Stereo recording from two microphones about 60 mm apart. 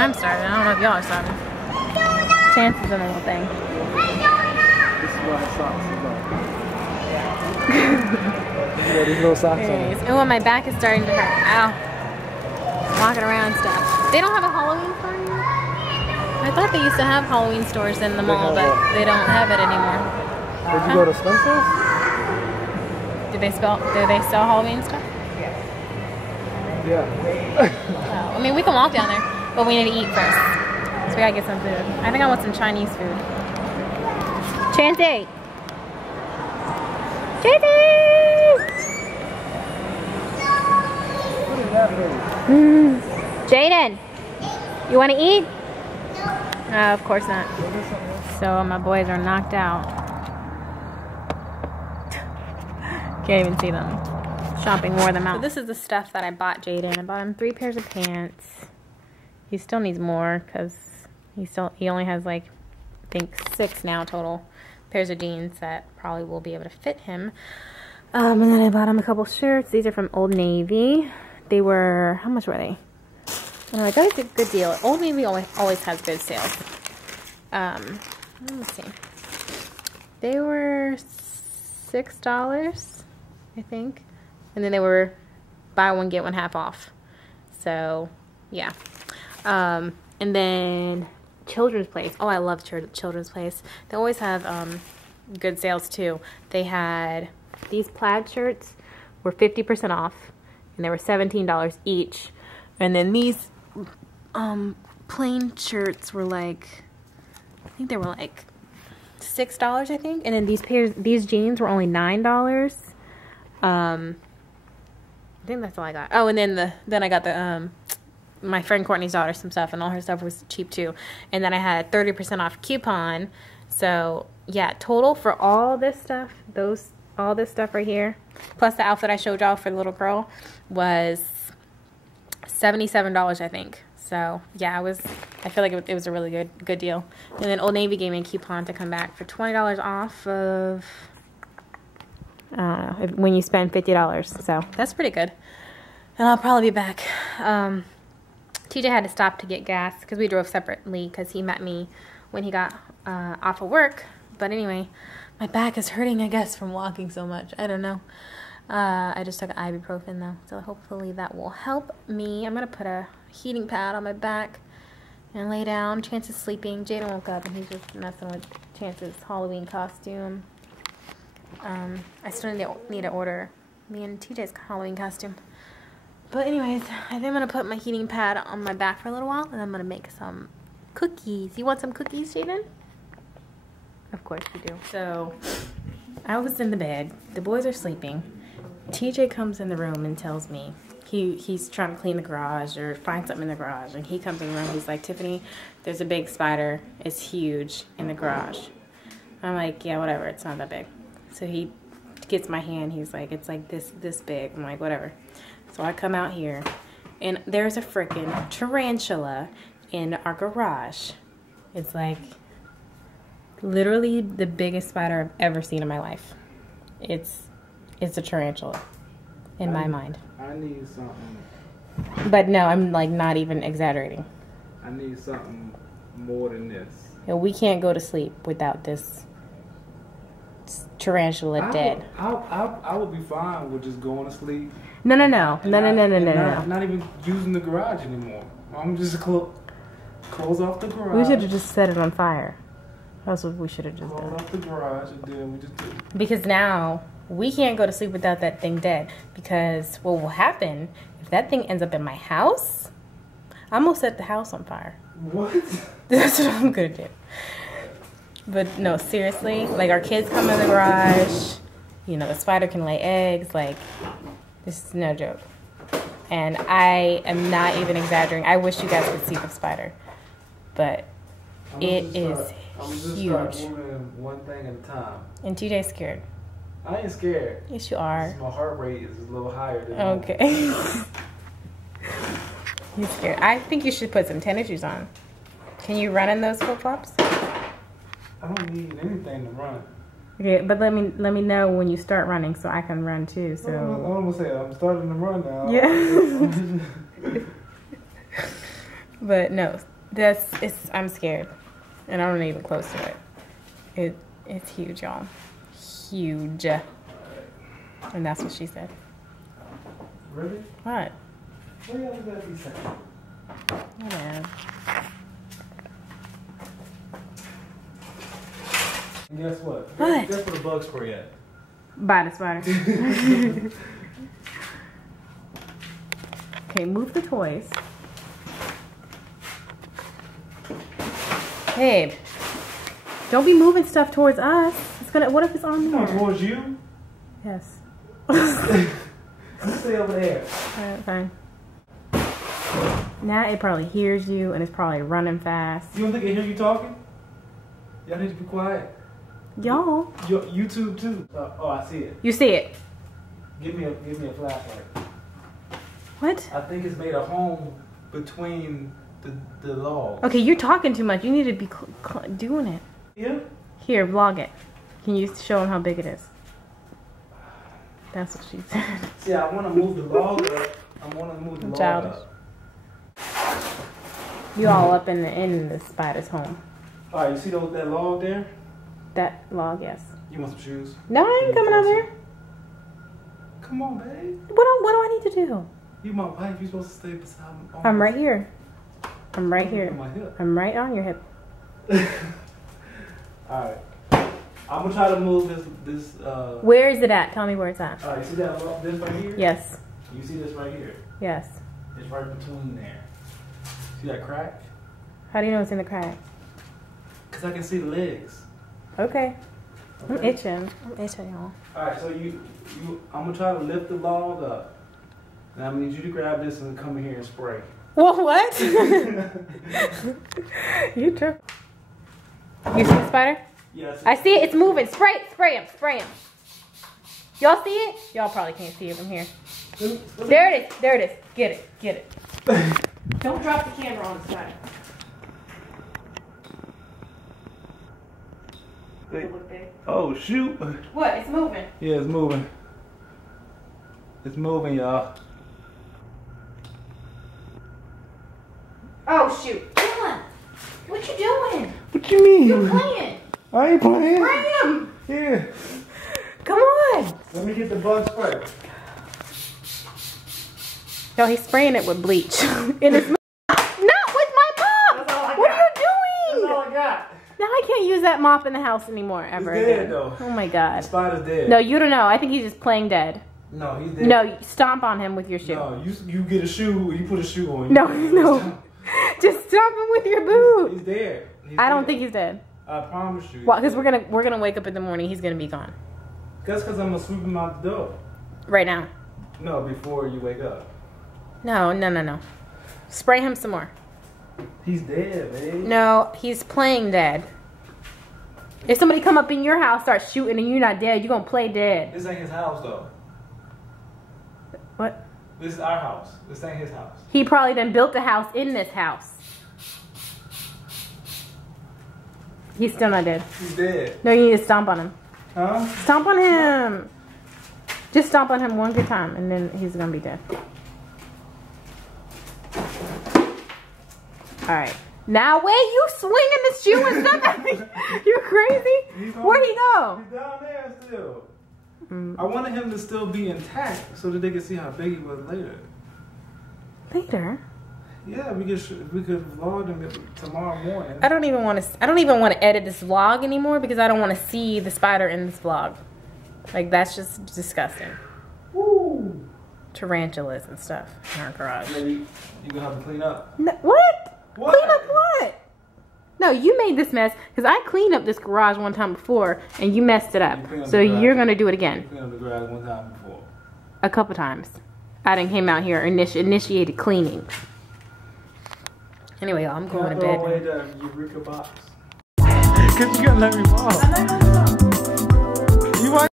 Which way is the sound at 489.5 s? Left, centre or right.
Centre.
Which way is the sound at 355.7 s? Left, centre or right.
Centre.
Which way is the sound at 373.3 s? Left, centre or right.
Centre.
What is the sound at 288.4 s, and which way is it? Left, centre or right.
Speech, right.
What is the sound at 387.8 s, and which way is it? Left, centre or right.
A woman's voice, left.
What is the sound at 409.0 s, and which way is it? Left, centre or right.
A woman's voice, left.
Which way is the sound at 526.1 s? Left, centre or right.
Centre.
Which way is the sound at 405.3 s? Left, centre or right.
Left.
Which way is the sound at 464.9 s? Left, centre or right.
Centre.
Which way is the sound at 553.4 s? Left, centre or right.
Left.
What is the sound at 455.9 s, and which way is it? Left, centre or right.
Gasp, right.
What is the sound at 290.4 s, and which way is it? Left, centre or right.
Speech, left.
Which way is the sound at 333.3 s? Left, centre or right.
Left.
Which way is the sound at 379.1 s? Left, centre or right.
Left.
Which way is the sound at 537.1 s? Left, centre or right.
Left.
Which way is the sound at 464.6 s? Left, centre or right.
Left.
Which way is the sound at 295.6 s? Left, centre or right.
Left.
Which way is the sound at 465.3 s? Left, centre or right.
Left.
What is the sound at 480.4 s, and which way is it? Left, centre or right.
A woman's voice, left.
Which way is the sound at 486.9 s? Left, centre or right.
Right.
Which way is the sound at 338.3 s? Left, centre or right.
Left.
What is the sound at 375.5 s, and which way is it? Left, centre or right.
A woman's voice, left.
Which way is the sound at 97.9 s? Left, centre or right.
Left.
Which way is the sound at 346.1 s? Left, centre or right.
Centre.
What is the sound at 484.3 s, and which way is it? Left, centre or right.
Speech, centre.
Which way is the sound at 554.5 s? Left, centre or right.
Left.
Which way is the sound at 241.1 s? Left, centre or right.
Left.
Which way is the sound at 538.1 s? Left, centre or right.
Centre.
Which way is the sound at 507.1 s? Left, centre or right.
Left.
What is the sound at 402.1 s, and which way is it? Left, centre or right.
A man's voice, centre.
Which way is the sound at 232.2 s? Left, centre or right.
Centre.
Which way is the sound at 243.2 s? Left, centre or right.
Left.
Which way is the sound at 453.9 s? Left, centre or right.
Left.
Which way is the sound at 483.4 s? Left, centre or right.
Left.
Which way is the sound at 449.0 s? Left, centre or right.
Centre.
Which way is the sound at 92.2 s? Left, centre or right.
Centre.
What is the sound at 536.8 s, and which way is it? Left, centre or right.
A woman's voice, left.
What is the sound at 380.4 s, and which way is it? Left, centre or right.
Speech, centre.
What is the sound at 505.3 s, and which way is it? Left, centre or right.
A man's voice, centre.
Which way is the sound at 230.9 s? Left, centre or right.
Centre.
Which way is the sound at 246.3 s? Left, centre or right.
Centre.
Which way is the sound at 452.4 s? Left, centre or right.
Left.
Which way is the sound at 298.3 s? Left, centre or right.
Centre.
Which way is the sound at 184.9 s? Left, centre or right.
Centre.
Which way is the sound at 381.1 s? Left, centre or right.
Left.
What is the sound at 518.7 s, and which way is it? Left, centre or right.
Speech, left.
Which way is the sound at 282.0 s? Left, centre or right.
Left.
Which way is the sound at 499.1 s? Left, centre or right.
Left.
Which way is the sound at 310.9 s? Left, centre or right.
Centre.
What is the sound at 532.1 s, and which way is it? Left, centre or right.
A woman's voice, centre.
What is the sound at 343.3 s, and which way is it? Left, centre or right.
Speech, left.